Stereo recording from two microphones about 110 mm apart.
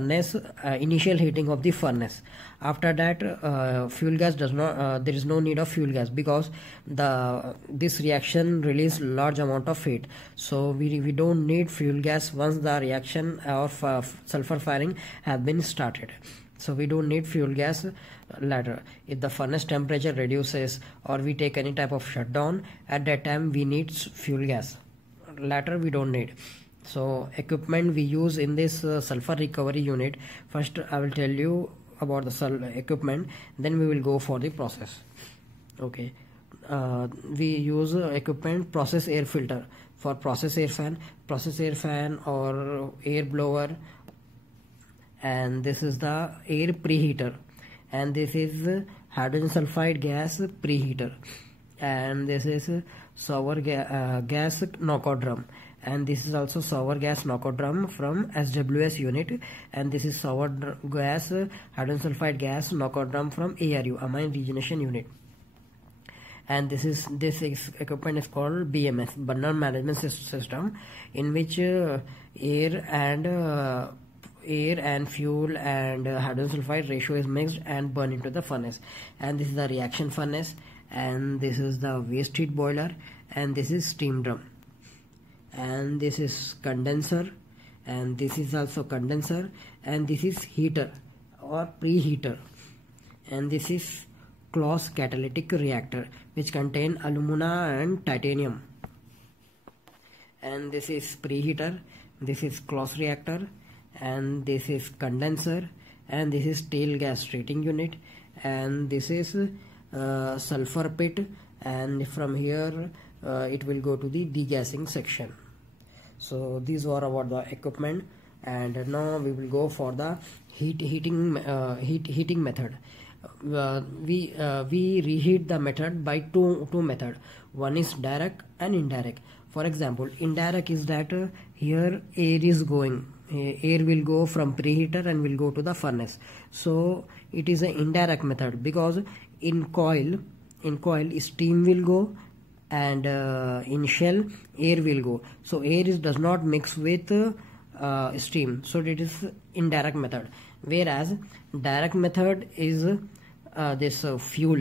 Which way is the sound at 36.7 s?
15° left (ahead or behind).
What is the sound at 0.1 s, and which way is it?
Speech, 10° left (ahead or behind).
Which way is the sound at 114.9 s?
30° left (ahead or behind).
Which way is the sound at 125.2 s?
15° left (ahead or behind).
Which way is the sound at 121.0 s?
15° left (ahead or behind).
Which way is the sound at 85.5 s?
15° left (ahead or behind).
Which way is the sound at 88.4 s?
20° left (ahead or behind).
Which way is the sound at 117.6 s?
20° left (ahead or behind).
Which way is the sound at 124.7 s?
70° right (ahead or behind).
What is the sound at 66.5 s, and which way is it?
Speech, 15° left (ahead or behind).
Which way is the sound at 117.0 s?
40° left (ahead or behind).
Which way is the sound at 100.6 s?
20° left (ahead or behind).